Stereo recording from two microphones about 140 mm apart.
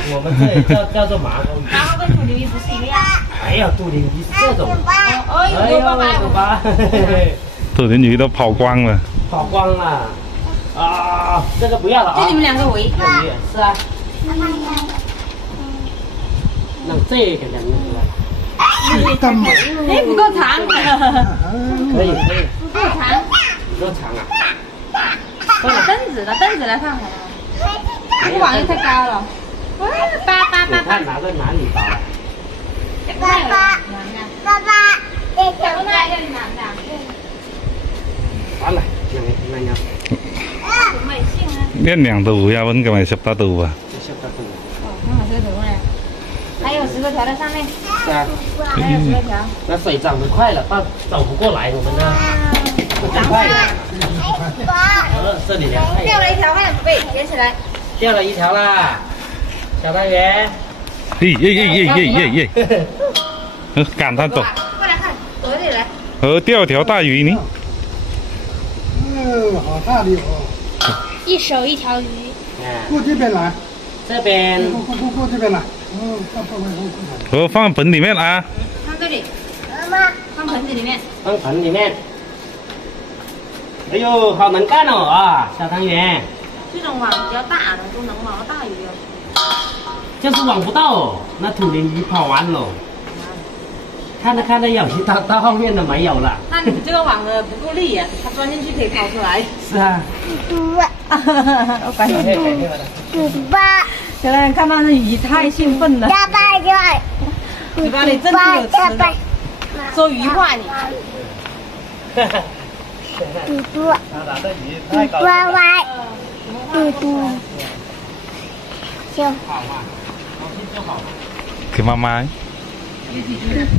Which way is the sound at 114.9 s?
10° right (ahead or behind).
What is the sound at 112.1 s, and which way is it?
Speech, 10° right (ahead or behind).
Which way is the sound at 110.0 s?
20° left (ahead or behind).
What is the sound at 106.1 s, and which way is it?
A child's voice, 20° right (ahead or behind).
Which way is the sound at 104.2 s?
20° left (ahead or behind).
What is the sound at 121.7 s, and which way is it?
Speech, centre (ahead or behind).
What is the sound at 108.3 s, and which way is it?
A child's voice, 25° right (ahead or behind).